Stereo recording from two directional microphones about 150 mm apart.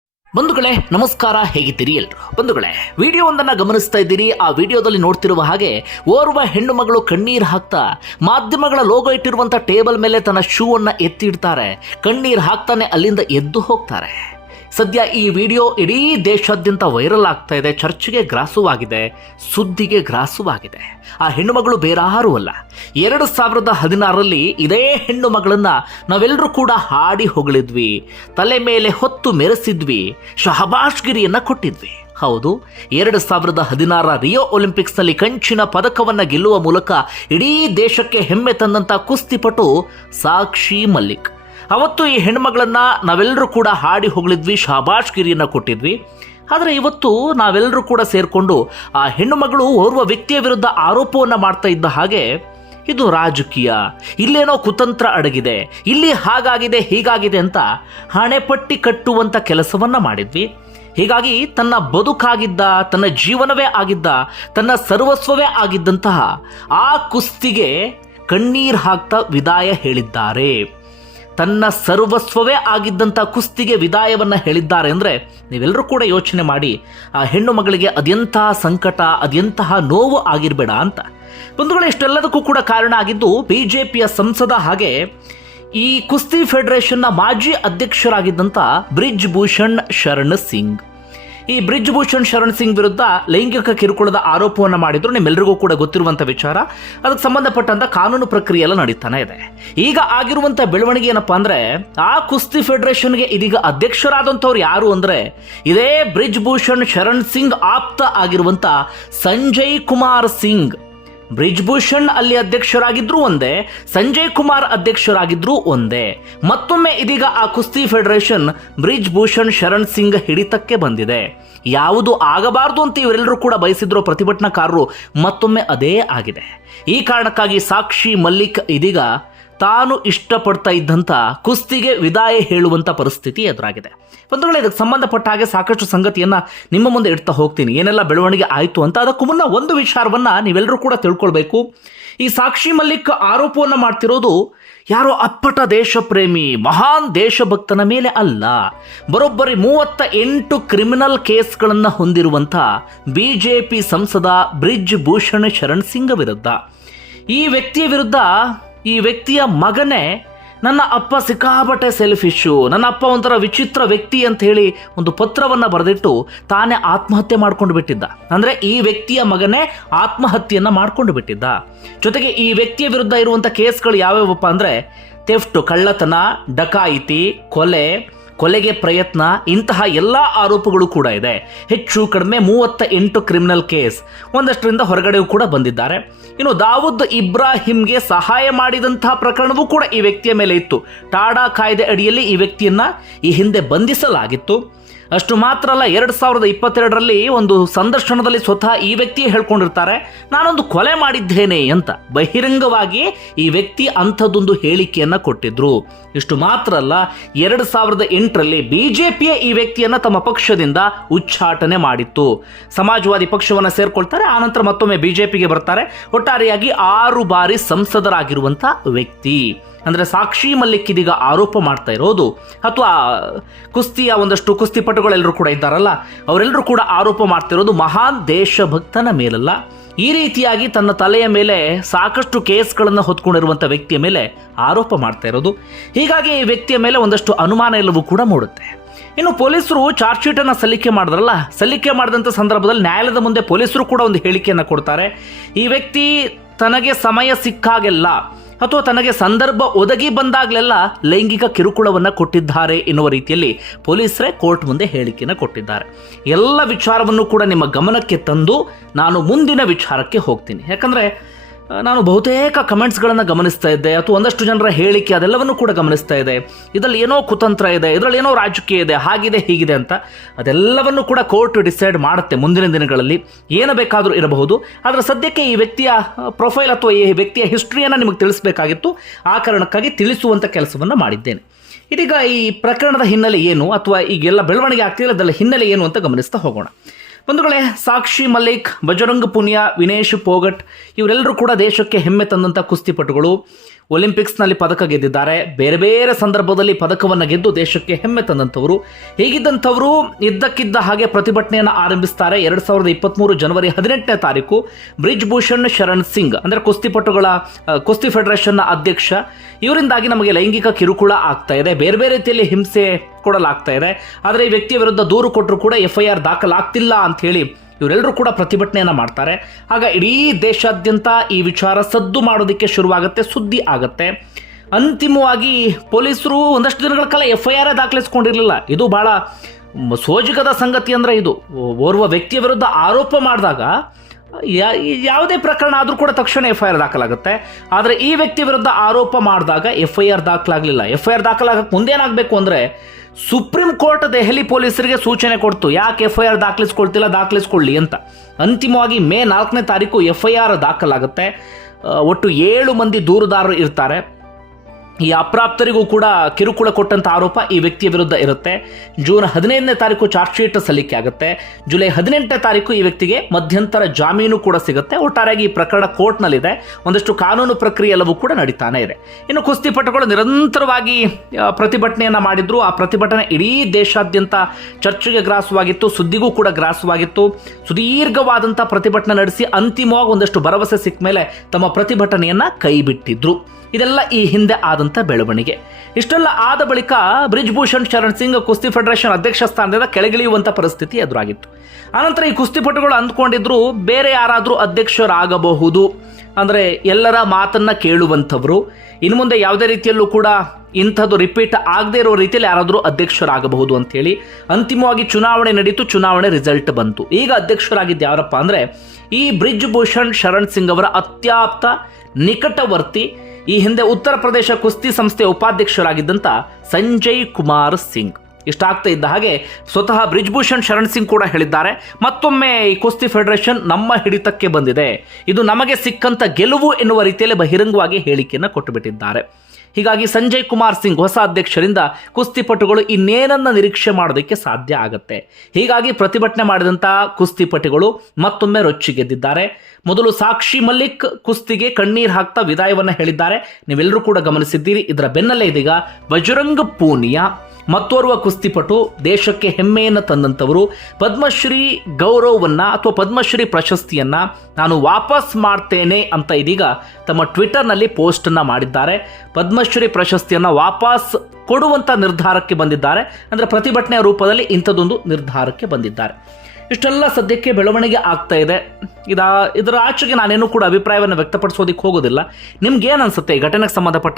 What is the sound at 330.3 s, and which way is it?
A man's voice, 15° left (ahead or behind).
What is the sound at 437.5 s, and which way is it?
Speech, 25° left (ahead or behind).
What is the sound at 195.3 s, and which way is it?
Speech, 20° left (ahead or behind).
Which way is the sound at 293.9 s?
20° left (ahead or behind).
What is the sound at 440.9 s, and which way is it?
Speech, 20° left (ahead or behind).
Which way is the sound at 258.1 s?
40° left (ahead or behind).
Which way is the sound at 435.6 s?
15° left (ahead or behind).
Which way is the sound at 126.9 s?
20° left (ahead or behind).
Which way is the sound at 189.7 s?
15° left (ahead or behind).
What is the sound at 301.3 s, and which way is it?
Speech, 30° left (ahead or behind).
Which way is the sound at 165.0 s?
25° left (ahead or behind).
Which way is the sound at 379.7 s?
25° left (ahead or behind).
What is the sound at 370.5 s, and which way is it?
Speech, centre (ahead or behind).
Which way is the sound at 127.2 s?
5° left (ahead or behind).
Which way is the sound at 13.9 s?
15° left (ahead or behind).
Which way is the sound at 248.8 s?
10° left (ahead or behind).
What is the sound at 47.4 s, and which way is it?
Speech, 15° left (ahead or behind).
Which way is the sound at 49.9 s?
10° left (ahead or behind).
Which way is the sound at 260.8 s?
25° left (ahead or behind).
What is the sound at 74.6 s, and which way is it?
Speech, 15° left (ahead or behind).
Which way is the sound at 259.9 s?
30° left (ahead or behind).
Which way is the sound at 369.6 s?
5° left (ahead or behind).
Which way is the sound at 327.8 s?
15° left (ahead or behind).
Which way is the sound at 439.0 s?
35° left (ahead or behind).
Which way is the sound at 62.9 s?
10° left (ahead or behind).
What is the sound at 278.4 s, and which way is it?
Speech, 25° left (ahead or behind).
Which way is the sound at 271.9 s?
20° left (ahead or behind).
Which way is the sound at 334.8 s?
40° left (ahead or behind).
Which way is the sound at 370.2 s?
10° right (ahead or behind).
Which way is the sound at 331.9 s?
20° left (ahead or behind).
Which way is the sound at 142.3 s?
25° left (ahead or behind).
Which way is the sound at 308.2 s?
15° left (ahead or behind).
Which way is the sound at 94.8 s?
15° left (ahead or behind).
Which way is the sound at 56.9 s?
15° left (ahead or behind).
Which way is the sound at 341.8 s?
35° left (ahead or behind).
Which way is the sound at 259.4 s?
15° left (ahead or behind).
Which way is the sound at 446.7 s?
15° left (ahead or behind).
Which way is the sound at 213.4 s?
25° left (ahead or behind).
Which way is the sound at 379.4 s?
10° left (ahead or behind).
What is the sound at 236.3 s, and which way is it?
Speech, 15° left (ahead or behind).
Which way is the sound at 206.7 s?
20° left (ahead or behind).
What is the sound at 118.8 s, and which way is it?
Speech, 15° left (ahead or behind).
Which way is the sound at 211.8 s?
10° left (ahead or behind).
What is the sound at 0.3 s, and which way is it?
Speech, 30° left (ahead or behind).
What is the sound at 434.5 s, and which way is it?
Speech, 35° left (ahead or behind).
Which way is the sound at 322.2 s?
40° left (ahead or behind).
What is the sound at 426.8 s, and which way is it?
Speech, 20° left (ahead or behind).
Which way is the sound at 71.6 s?
10° left (ahead or behind).